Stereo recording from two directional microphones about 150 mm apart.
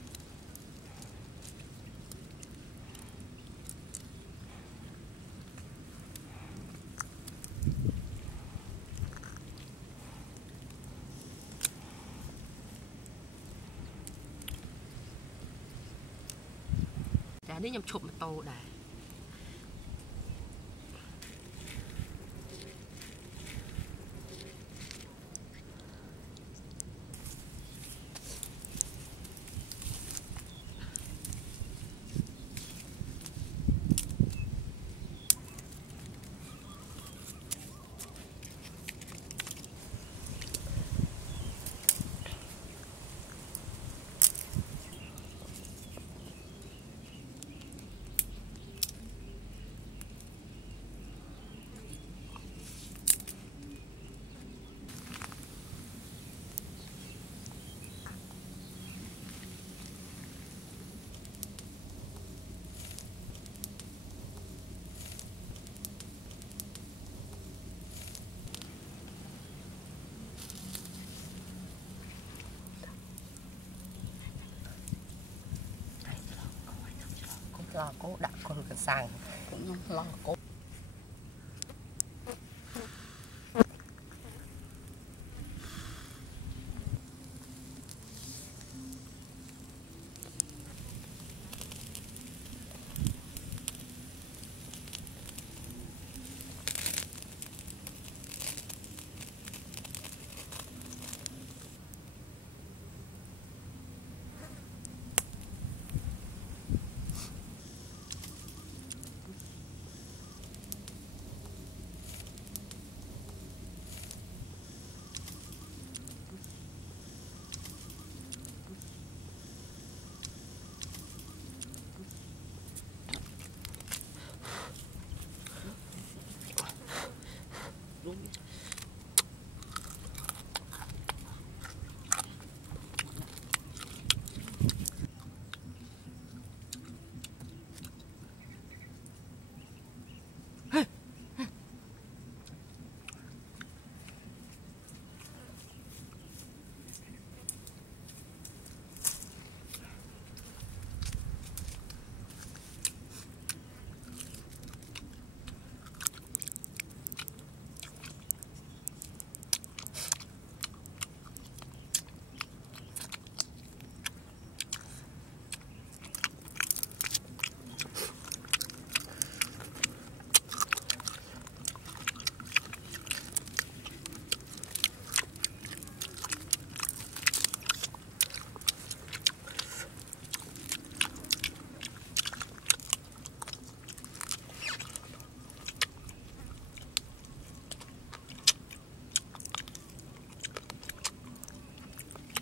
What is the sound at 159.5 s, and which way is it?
Biting, 5° right (ahead or behind).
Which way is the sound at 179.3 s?
20° right (ahead or behind).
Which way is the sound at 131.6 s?
5° right (ahead or behind).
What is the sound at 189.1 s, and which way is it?
Chewing, 15° left (ahead or behind).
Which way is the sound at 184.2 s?
Centre (ahead or behind).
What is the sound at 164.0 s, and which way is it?
Vehicle, 5° right (ahead or behind).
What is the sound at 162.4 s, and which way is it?
Biting, 5° left (ahead or behind).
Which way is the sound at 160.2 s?
5° left (ahead or behind).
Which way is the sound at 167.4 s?
20° left (ahead or behind).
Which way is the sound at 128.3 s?
5° right (ahead or behind).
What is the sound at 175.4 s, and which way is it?
Biting, 25° right (ahead or behind).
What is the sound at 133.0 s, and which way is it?
Vehicle, 10° right (ahead or behind).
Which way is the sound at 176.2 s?
10° left (ahead or behind).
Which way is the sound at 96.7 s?
5° left (ahead or behind).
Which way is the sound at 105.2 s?
5° right (ahead or behind).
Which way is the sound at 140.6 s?
5° right (ahead or behind).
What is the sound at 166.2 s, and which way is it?
Biting, 10° left (ahead or behind).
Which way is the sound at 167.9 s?
25° right (ahead or behind).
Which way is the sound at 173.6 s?
25° right (ahead or behind).